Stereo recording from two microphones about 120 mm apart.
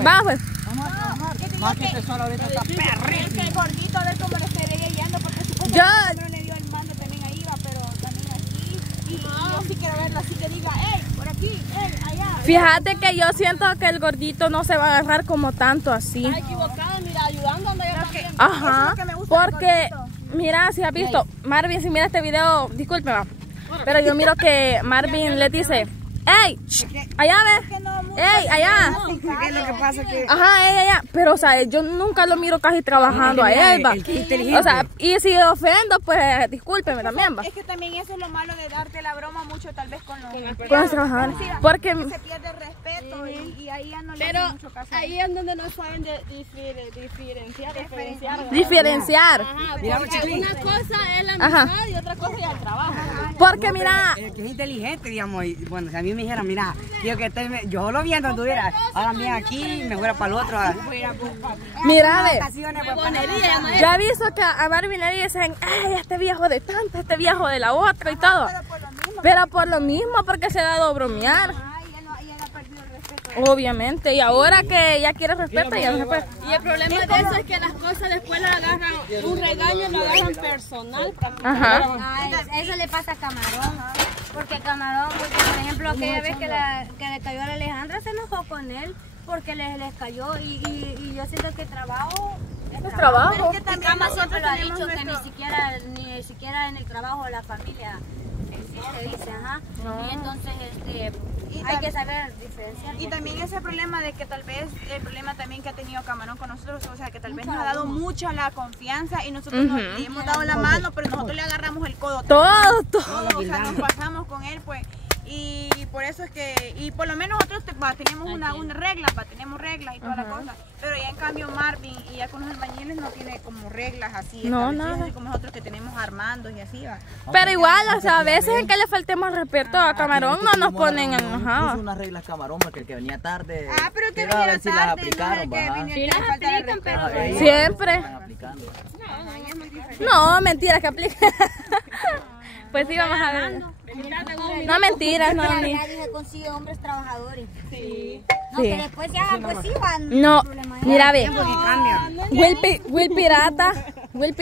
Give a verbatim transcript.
Vamos pues. Más que este solo ahorita está perrísimo. El gordito de como lo estaré leyendo porque supuestamente no le dio el mando también ahí va, pero también aquí. Y, y yo sí quiero verlo así que diga, ey, por aquí, ey, allá. Fíjate que yo siento que el gordito no se va a agarrar como tanto así. Está equivocado, mira, ayudándole yo también. Ajá, porque, mira, si has visto, Marvin, si mira este video, disculpe, va, pero yo miro que Marvin le dice, ¡ey! Allá ve, ¡ey! Allá. Ajá, ey, allá. Pero, o sea, yo nunca lo miro casi trabajando a él, va. O sea, y si ofendo, pues discúlpeme también, va. Es que también eso es lo malo de darte la broma mucho, tal vez con los, con los trabajadores. Porque se pierde el respeto y, y ahí ya no le hacen mucho caso. Ahí es donde no saben de diferenciar. Diferenciar. Diferenciar. Ajá, porque una cosa es la amistad y otra cosa es el trabajo. Porque, mira. El que es inteligente, digamos, y bueno, a mí me dijeron, mira, tío, que estoy, yo solo viendo en tu vida, ahora bien aquí, me fuera para el otro. Mira, ve, ya he visto que a Marvin le dicen, ay, este viejo de tanto, este viejo de la otra y todo. Pero por lo mismo, porque se ha dado a bromear. Obviamente, y ahora que ya quiere respeto, ya no se puede. Y el problema de eso es que las cosas después lo agarran, un regaño lo agarran personal. Ajá. Ay, eso le pasa a Camarón. Porque Camarón, porque, por ejemplo, aquella vez que, la, que le cayó a la Alejandra, se enojó con él porque les, les cayó. Y, y, y yo siento que trabajo es, es trabajo. trabajo. Es que también nosotros lo ha dicho que ni siquiera, ni siquiera en el trabajo la familia existe, dice, ajá. No. Y entonces, este. Y hay que saber diferenciar. Y también ese problema de que tal vez, el problema también que ha tenido Camarón con nosotros, o sea, que tal vez nos ha dado mucha la confianza y nosotros uh -huh. nos, le hemos dado la mano, pero nosotros le agarramos el codo. Todo, todo. todo o sea, nos pasamos con él, pues. Y por eso es que, y por lo menos nosotros te, va, tenemos una, una regla, va, tenemos reglas y toda uh -huh. la cosa. Pero ya en cambio Marvin y ya con los albañiles no tiene como reglas así, no, no. así como nosotros que tenemos armandos y así va. Pero okay, igual, o sea, a veces en que le faltemos respeto ah, a Camarón no nos ponen enojados. Puso unas reglas Camarón porque el que venía tarde. Ah, pero que venía tarde, si las aplicaron, no es que sí las aplican, pero ah, siempre. No, mentira que aplican. Pues sí, vamos a ver. No, mentiras, no. La verdad dije, consigue hombres trabajadores. Sí. No, sí. Que después ya, pues sí van. No, mira, ve. Will Pirata. Will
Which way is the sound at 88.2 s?
15° left (ahead or behind).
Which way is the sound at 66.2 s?
20° left (ahead or behind).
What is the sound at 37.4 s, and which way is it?
Speech, 50° left (ahead or behind).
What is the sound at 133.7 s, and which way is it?
Speech, 20° right (ahead or behind).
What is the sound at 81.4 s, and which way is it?
Speech, 10° left (ahead or behind).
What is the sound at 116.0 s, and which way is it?
Speech, centre (ahead or behind).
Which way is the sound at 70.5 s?
Centre (ahead or behind).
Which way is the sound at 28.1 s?
25° left (ahead or behind).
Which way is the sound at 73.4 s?
15° left (ahead or behind).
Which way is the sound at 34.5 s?
10° left (ahead or behind).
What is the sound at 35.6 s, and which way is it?
Speech, 35° left (ahead or behind).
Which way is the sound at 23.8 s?
20° left (ahead or behind).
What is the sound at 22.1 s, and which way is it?
Speech, 15° left (ahead or behind).